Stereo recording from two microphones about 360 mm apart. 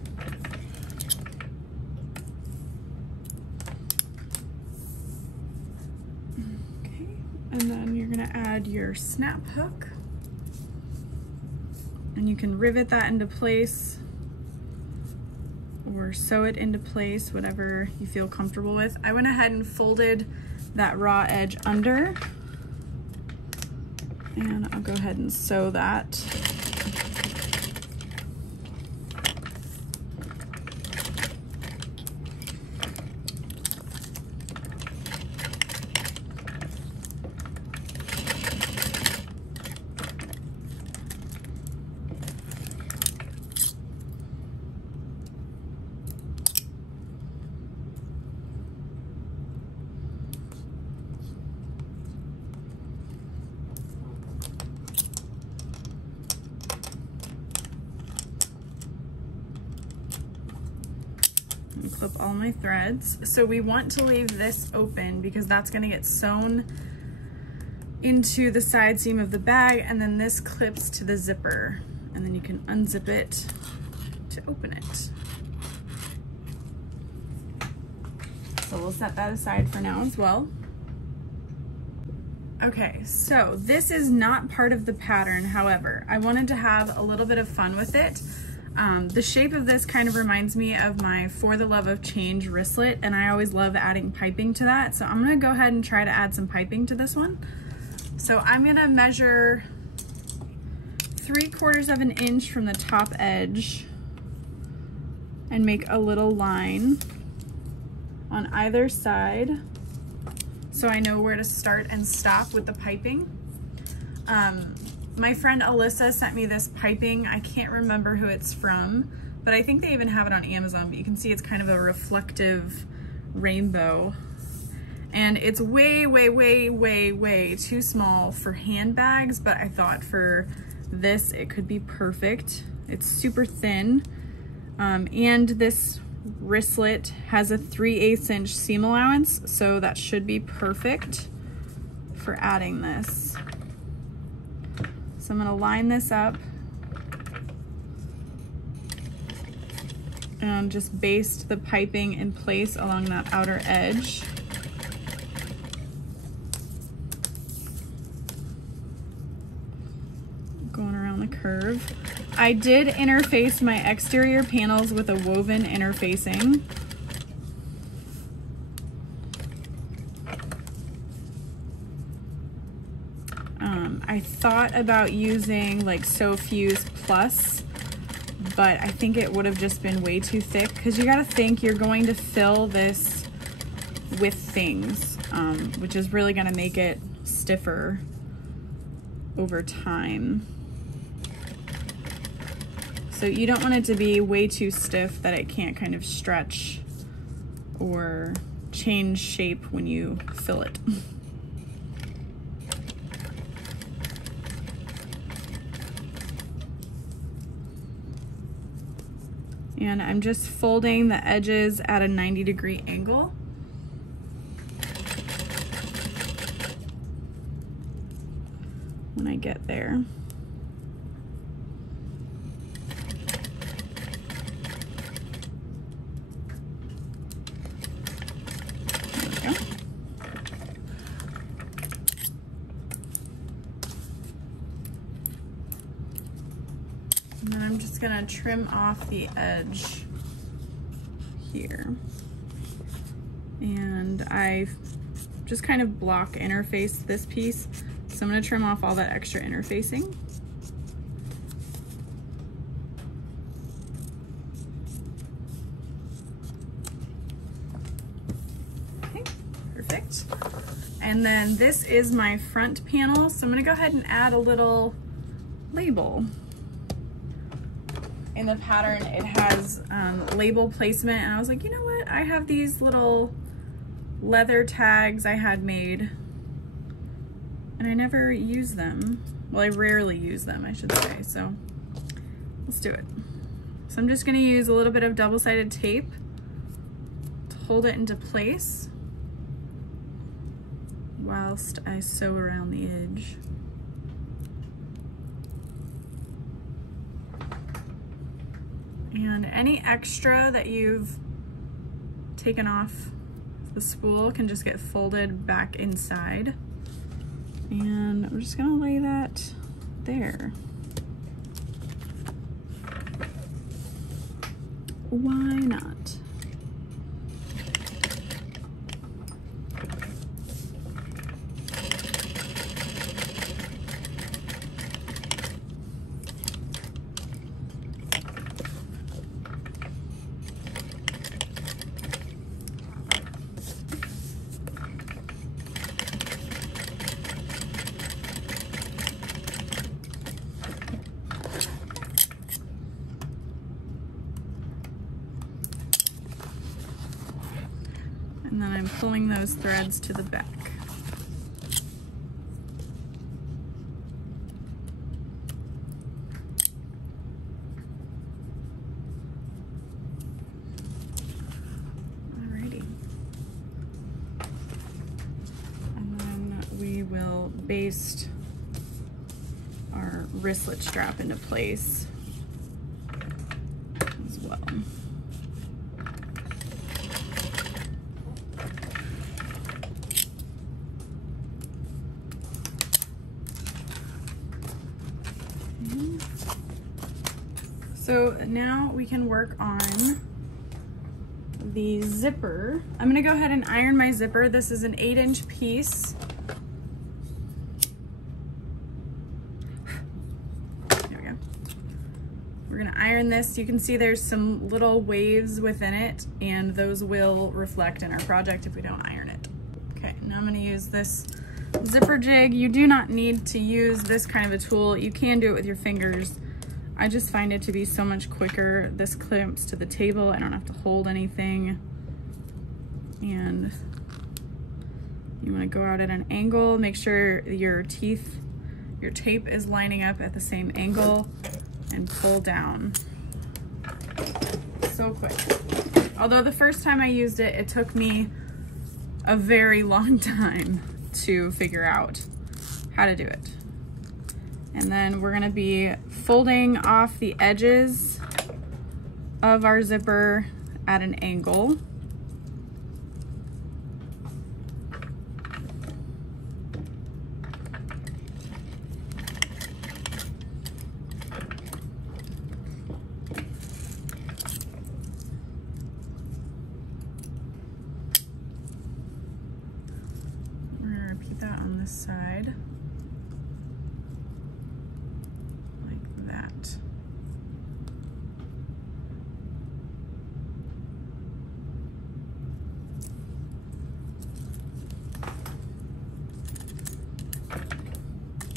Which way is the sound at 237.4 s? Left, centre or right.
Right.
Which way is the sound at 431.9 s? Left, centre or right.
Right.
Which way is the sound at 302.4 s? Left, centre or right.
Right.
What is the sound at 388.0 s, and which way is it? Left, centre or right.
A woman's voice, right.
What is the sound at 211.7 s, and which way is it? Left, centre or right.
Speech, right.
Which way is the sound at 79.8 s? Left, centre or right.
Right.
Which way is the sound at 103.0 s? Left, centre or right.
Right.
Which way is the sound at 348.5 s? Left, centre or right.
Right.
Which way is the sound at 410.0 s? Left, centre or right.
Right.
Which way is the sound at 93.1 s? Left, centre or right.
Right.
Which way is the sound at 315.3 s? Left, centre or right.
Centre.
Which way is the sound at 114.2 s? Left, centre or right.
Right.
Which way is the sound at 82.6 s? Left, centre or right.
Right.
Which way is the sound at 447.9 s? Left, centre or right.
Centre.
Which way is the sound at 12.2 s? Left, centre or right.
Right.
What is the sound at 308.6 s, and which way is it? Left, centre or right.
Speech, right.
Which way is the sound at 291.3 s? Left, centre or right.
Right.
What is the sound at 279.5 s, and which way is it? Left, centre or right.
Speech, right.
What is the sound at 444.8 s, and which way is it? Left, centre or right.
A woman's voice, right.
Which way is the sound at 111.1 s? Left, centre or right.
Right.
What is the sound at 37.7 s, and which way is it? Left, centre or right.
Typewriter, centre.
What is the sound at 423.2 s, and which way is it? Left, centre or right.
Speech, right.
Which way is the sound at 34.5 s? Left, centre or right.
Centre.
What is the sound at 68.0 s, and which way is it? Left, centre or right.
Speech, right.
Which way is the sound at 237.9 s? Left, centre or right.
Right.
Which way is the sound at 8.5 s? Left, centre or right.
Right.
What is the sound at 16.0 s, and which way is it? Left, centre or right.
A woman's voice, right.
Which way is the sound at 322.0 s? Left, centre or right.
Centre.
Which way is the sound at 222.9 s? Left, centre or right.
Centre.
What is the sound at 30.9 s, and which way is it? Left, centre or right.
Typewriter, centre.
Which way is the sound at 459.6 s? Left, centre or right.
Centre.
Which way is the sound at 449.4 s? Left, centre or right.
Right.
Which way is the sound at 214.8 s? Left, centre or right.
Centre.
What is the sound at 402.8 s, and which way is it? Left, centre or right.
A woman's voice, right.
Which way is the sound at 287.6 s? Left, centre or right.
Right.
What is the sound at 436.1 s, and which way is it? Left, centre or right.
Speech, right.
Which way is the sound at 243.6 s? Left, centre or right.
Right.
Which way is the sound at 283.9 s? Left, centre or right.
Right.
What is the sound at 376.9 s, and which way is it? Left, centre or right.
Typewriter, centre.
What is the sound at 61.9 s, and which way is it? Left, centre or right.
Speech, right.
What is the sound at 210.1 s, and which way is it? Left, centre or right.
A woman's voice, centre.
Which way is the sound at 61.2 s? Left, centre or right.
Centre.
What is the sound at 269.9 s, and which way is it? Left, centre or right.
Speech, right.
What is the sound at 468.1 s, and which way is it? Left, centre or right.
Scissors, centre.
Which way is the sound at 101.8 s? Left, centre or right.
Right.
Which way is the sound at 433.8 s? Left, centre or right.
Centre.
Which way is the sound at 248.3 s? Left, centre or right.
Right.